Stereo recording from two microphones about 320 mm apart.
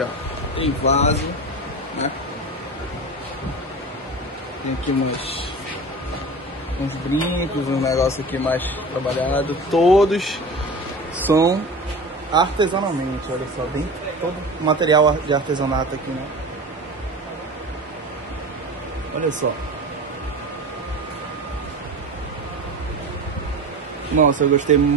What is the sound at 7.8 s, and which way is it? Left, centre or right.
Speech, centre.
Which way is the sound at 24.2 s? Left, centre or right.
Right.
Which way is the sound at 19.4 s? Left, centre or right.
Right.